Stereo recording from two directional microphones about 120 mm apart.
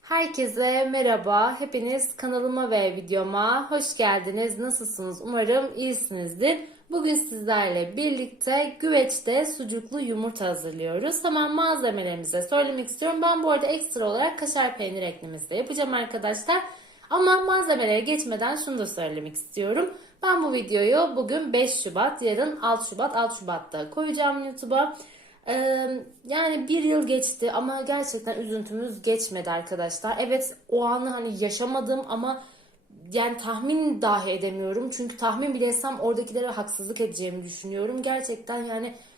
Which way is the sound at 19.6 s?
40° right (ahead or behind).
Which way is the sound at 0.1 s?
30° right (ahead or behind).